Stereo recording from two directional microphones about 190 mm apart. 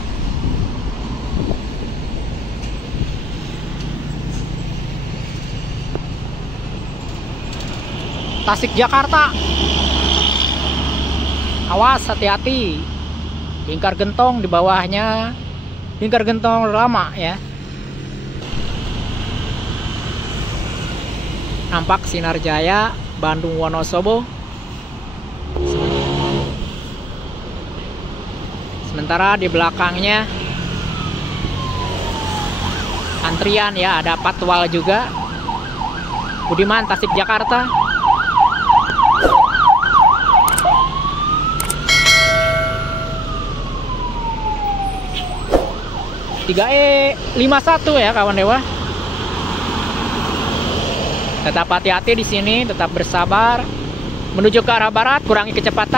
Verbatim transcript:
Tasik Jakarta. Awas, hati-hati. Lingkar gentong di bawahnya. Lingkar gentong lama ya. Nampak Sinar Jaya, Bandung Wonosobo. Sementara di belakangnya antrian ya, ada Patwal juga. Budiman, Tasik Jakarta. tiga E lima satu ya kawan dewa. Tetap hati-hati di sini, tetap bersabar. Menuju ke arah barat, kurangi kecepatan.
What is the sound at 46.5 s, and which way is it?
Speech, 15° right (ahead or behind).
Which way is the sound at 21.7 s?
Centre (ahead or behind).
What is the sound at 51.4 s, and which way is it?
Speech, 5° left (ahead or behind).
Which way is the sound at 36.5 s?
Centre (ahead or behind).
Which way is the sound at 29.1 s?
Centre (ahead or behind).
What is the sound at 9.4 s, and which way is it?
Vehicle, 40° left (ahead or behind).